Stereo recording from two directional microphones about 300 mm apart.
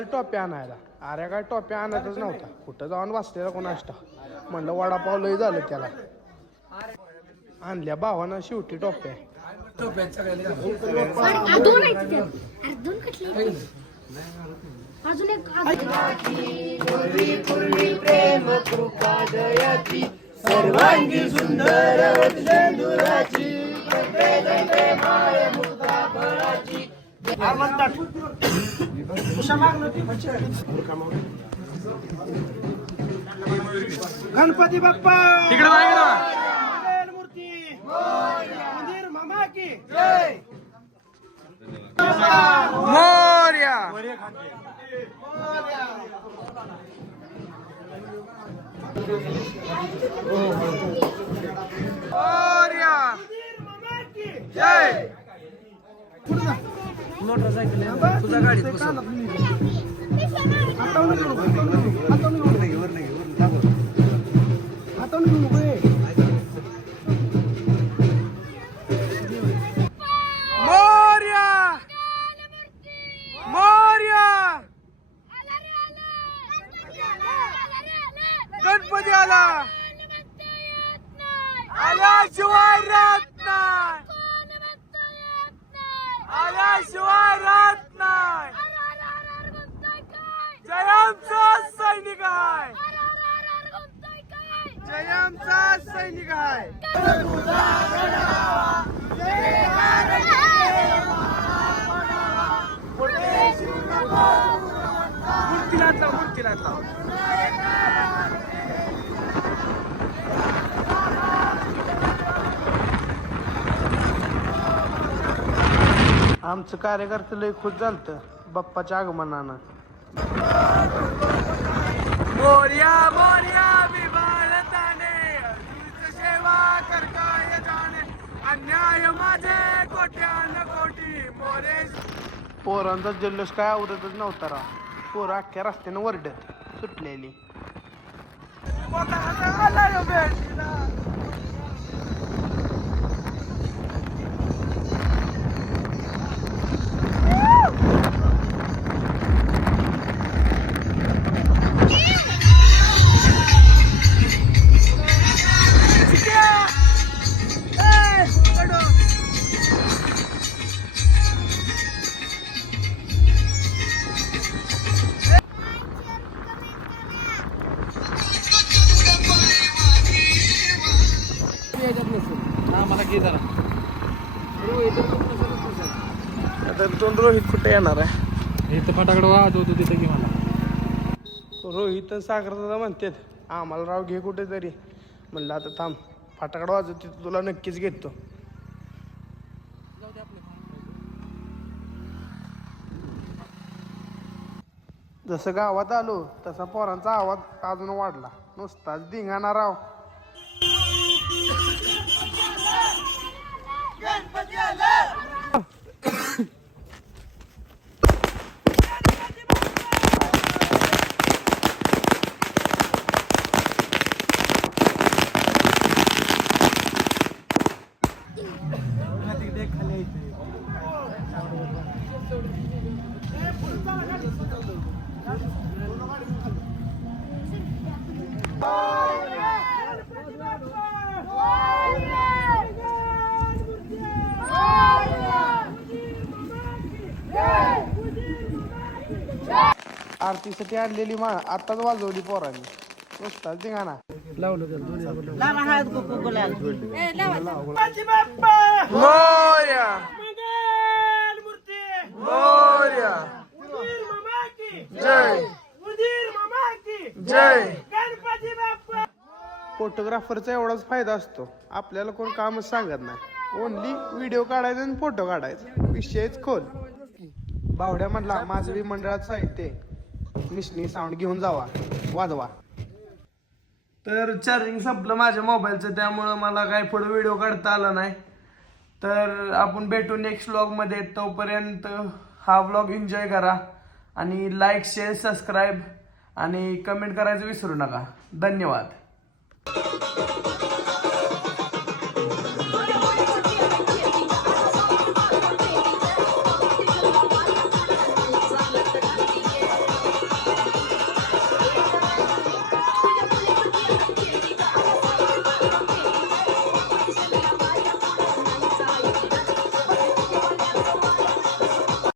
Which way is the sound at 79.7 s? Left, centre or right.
Right.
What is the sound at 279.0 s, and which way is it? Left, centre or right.
A man's voice, centre.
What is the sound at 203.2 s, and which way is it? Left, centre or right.
Battle cry, centre.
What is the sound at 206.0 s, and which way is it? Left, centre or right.
Cough, centre.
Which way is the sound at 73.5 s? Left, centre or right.
Centre.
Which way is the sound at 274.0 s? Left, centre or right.
Centre.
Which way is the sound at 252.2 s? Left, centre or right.
Centre.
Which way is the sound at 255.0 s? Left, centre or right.
Centre.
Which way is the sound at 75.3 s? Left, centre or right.
Right.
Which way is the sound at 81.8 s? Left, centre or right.
Centre.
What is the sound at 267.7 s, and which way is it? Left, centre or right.
A man's voice, centre.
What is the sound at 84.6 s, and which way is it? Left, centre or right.
Child singing, right.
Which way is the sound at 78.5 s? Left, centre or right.
Centre.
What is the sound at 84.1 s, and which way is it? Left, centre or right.
Child singing, centre.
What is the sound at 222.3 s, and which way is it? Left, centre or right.
Vehicle, centre.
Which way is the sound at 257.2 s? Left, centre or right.
Centre.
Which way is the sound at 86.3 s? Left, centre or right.
Centre.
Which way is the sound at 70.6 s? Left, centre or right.
Centre.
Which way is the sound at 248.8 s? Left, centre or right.
Centre.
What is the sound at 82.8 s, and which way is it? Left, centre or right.
Vehicle, centre.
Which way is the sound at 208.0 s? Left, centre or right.
Centre.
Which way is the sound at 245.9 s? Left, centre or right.
Right.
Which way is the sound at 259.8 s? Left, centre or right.
Centre.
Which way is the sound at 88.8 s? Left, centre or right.
Right.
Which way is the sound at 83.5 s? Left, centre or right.
Centre.